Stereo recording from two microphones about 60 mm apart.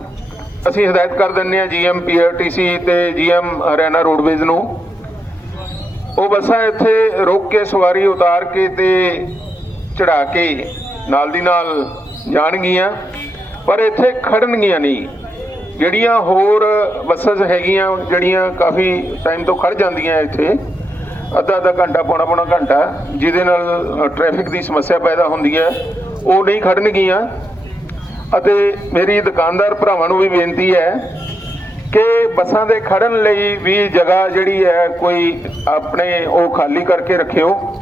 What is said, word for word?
ਅਸੀਂ ਹਦਾਇਤ ਕਰ ਦਿੰਦੇ ਹਾਂ ਜੀ M P R T C ਤੇ ਜੀ ਐਮ ਹਰਿਆਣਾ ਰੋਡਵੇਜ਼ ਨੂੰ, ਉਹ ਬੱਸਾਂ ਇੱਥੇ ਰੋਕ ਕੇ ਸਵਾਰੀ ਉਤਾਰ ਕੇ ਤੇ ਚੜਾ ਕੇ ਨਾਲ ਦੀ ਨਾਲ ਜਾਣਗੀਆਂ, ਪਰ ਇੱਥੇ ਖੜਨਗੀਆਂ ਨਹੀਂ। ਜਿਹੜੀਆਂ ਹੋਰ ਬੱਸਾਂ ਹੈਗੀਆਂ ਜਿਹੜੀਆਂ ਕਾਫੀ ਟਾਈਮ ਤੋਂ ਖੜ ਜਾਂਦੀਆਂ ਇੱਥੇ, ਅੱਧਾ ਅੱਧਾ ਘੰਟਾ ਪੌਣਾ ਪੌਣਾ ਘੰਟਾ, ਜਿਹਦੇ ਨਾਲ ਟ੍ਰੈਫਿਕ ਦੀ ਸਮੱਸਿਆ ਪੈਦਾ ਹੁੰਦੀ ਹੈ, ਉਹ ਨਹੀਂ ਖੜਨਗੀਆਂ। ਅਤੇ ਮੇਰੀ ਦੁਕਾਨਦਾਰ ਭਰਾਵਾਂ ਨੂੰ ਵੀ ਬੇਨਤੀ ਹੈ ਕਿ ਬੱਸਾਂ ਦੇ ਖੜਨ ਲਈ ਵੀ ਜਗ੍ਹਾ ਜਿਹੜੀ ਹੈ ਕੋਈ ਆਪਣੇ ਉਹ ਖਾਲੀ ਕਰਕੇ ਰੱਖਿਓ।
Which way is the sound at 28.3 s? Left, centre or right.
Left.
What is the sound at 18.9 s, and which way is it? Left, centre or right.
A man's voice, left.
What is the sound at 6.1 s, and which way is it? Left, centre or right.
A man's voice, left.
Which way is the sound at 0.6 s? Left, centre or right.
Left.